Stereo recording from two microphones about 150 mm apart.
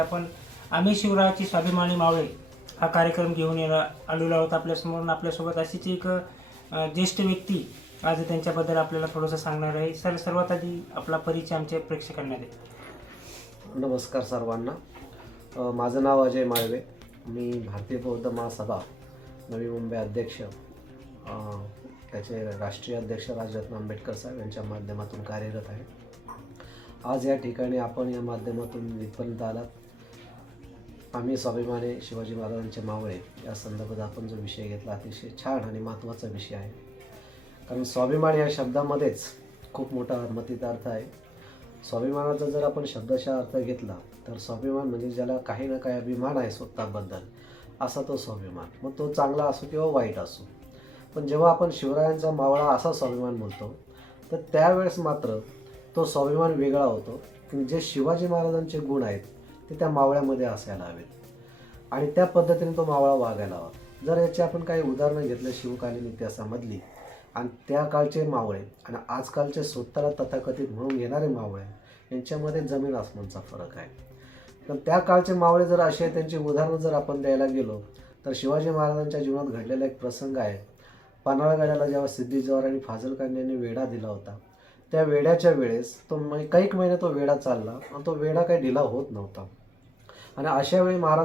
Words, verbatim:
आपण आम्ही शिवरायाची स्वाभिमानी मावळे हा कार्यक्रम घेऊन येणार आलेलो आहोत आपल्यासमोर. आपल्यासोबत अशीच एक ज्येष्ठ व्यक्ती आज त्यांच्याबद्दल आपल्याला थोडंसं सांगणार आहे. सर, सर्वात आधी आपला परिचय आमच्या प्रेक्षकांना दे. नमस्कार सर्वांना. माझं नाव अजय माळवे. मी भारतीय बौद्ध महासभा नवी मुंबई अध्यक्ष, त्याचे राष्ट्रीय अध्यक्ष राजरत्न आंबेडकर साहेब यांच्या माध्यमातून कार्यरत आहे. आज या ठिकाणी आपण या माध्यमातून इथपर्यंत आलात. आम्ही स्वाभिमानी शिवाजी महाराजांचे मावळे या संदर्भात आपण जो विषय घेतला अतिशय छान आणि महत्त्वाचा विषय आहे. कारण स्वाभिमान या शब्दामध्येच खूप मोठा मर्मतित अर्थ आहे. स्वाभिमानाचा जर आपण शब्दशः अर्थ घेतला तर स्वाभिमान म्हणजे ज्याला काही ना काही अभिमान आहे स्वतःबद्दल, असा तो स्वाभिमान. मग तो चांगला असो किंवा वाईट असो. पण जेव्हा आपण शिवरायांचा मावळा असा स्वाभिमान बोलतो तर त्यावेळेस मात्र तो स्वाभिमान वेगळा होतो की जे शिवाजी महाराजांचे गुण आहेत ते त्या मावळ्यामध्ये असायला हवेत आणि त्या पद्धतीने तो मावळा वागायला हवा. जर याची आपण काही उदाहरणं घेतलं शिवकालीन इतिहासामधली आणि त्या काळचे मावळे आणि आजकालचे स्वतःला तथाकथित म्हणून घेणारे मावळे यांच्यामध्ये जमीन आसमानचा फरक आहे. पण त्या काळचे मावळे जर असे त्यांची उदाहरणं जर आपण द्यायला गेलो तर शिवाजी महाराजांच्या जीवनात घडलेला एक प्रसंग आहे. पन्हाळगडाला जेव्हा सिद्धी जोहर आणि फाझल यांनी वेढा दिला होता, त्या वेड्याच्या वेळेस तो काही महिने तो वेढा चालला आणि तो वेढा काही ढिला होत नव्हता आणि अशा वेळी महाराज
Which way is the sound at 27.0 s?
5° right (ahead or behind).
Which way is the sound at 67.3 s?
10° right (ahead or behind).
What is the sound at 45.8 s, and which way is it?
Speech, 5° right (ahead or behind).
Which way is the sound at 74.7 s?
10° right (ahead or behind).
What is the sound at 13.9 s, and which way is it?
Speech, 10° right (ahead or behind).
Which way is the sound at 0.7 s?
20° left (ahead or behind).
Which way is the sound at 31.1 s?
5° right (ahead or behind).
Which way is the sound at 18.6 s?
10° right (ahead or behind).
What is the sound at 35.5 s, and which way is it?
Speech, 5° right (ahead or behind).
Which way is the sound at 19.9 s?
10° right (ahead or behind).